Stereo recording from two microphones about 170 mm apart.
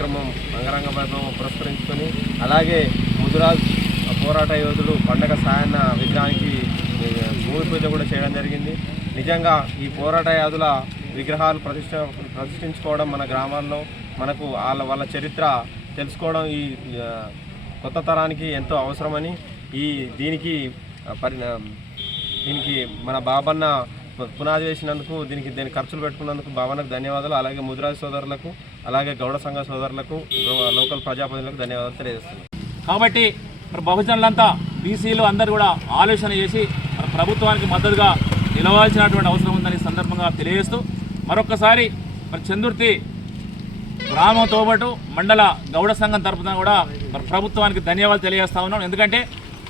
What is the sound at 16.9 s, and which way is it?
Speech, 30° right (ahead or behind).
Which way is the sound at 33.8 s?
30° right (ahead or behind).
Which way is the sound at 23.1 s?
25° right (ahead or behind).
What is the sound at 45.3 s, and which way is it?
Speech, 30° right (ahead or behind).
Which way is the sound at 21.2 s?
35° right (ahead or behind).